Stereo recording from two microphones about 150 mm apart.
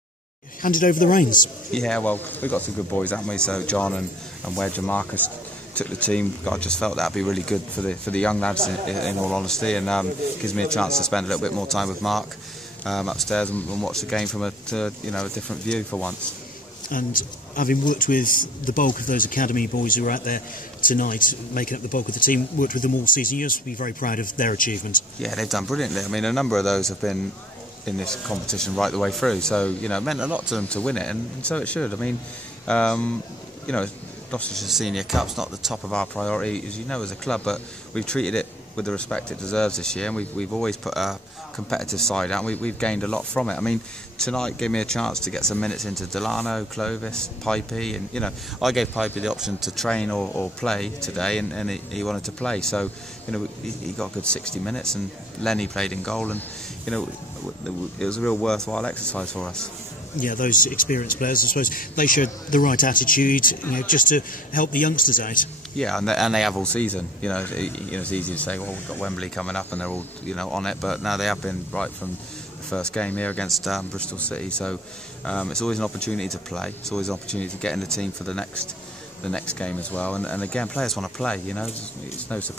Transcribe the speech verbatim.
Handed over the reins. Yeah, well, we've got some good boys, haven't we? So John and, and Wedge and Marcus took the team. I just felt that'd be really good for the for the young lads, in, in all honesty, and um, gives me a chance to spend a little bit more time with Mark um, upstairs and, and watch the game from a to, you know a different view for once. And having worked with the bulk of those academy boys who are out there tonight, making up the bulk of the team, worked with them all season, you must be very proud of their achievement. Yeah, they've done brilliantly. I mean, a number of those have been in this competition right the way through, so you know it meant a lot to them to win it, and, and so it should. I mean, um, you know, Gloucestershire Senior Cup's not the top of our priority, as you know, as a club, but we've treated it with the respect it deserves this year, and we've, we've always put a competitive side out, and we, we've gained a lot from it. I mean, tonight gave me a chance to get some minutes into Delano, Clovis, Pipey, and you know, I gave Pipey the option to train or, or play today, and, and he, he wanted to play, so you know, he, he got a good sixty minutes, and Lenny played in goal, and you know, it was a real worthwhile exercise for us. Yeah, those experienced players, I suppose, they showed the right attitude, you know, just to help the youngsters out. Yeah, and they, and they have all season. You know, it, you know, it's easy to say, well, we've got Wembley coming up, and they're all, you know, on it. But now they have been right from the first game here against um, Bristol City. So um, it's always an opportunity to play. It's always an opportunity to get in the team for the next, the next game as well. And, and again, players want to play. You know, it's, it's no surprise.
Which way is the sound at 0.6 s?
65° left (ahead or behind).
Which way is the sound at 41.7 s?
Centre (ahead or behind).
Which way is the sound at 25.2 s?
Centre (ahead or behind).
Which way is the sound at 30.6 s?
10° left (ahead or behind).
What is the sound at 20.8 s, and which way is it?
Speech, 65° left (ahead or behind).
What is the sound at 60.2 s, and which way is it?
A man's voice, 65° left (ahead or behind).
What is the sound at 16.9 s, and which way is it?
Speech, 65° left (ahead or behind).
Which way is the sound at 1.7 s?
5° left (ahead or behind).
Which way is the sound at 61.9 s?
65° left (ahead or behind).